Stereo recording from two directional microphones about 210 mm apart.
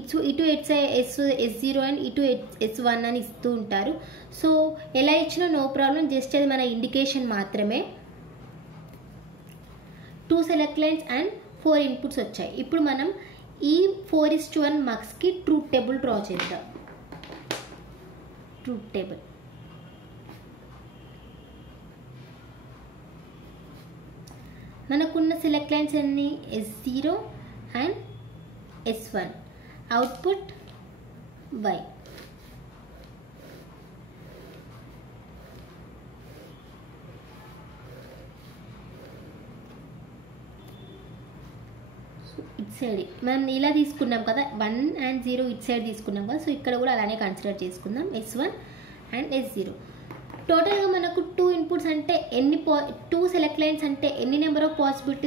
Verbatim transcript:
So ఇటు ఎట్స్ yes yes zero and ఇటు yes one అని ఇస్తూ ఉంటారు. సో ఎలా ఇచ్చినా నో ప్రాబ్లం, జస్ట్ అది మన ఇండికేషన్ మాత్రమే. Two select lines and four inputs వచ్చాయి. ఇప్పుడు మనం ఈ ఫోర్ ఇస్ టు వన్ మార్క్స్కి ట్రూత్ టేబుల్ డ్రా చేద్దాం. ట్రూత్ టేబుల్ మనకున్న సెలెక్ట్ లైన్స్ అన్ని yes zero and yes one. Output why. So it side మనం ఇలా తీసుకున్నాం కదా, one and zero it side తీసుకున్నాం కదా, సో ఇక్కడ కూడా అలానే కన్సిడర్ చేసుకుందాం yes one and yes zero. టోటల్గా మనకు టూ ఇన్పుట్స్ అంటే ఎన్ని పా టూ సెలెక్ట్ లైన్స్ అంటే ఎన్ని నెంబర్ ఆఫ్ పాసిబిలిటీస్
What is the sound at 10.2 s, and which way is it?
A woman's voice, 55° right (ahead or behind).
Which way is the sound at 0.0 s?
50° right (ahead or behind).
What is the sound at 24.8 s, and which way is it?
A woman's voice, 50° right (ahead or behind).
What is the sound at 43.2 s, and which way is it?
A woman's voice, 55° right (ahead or behind).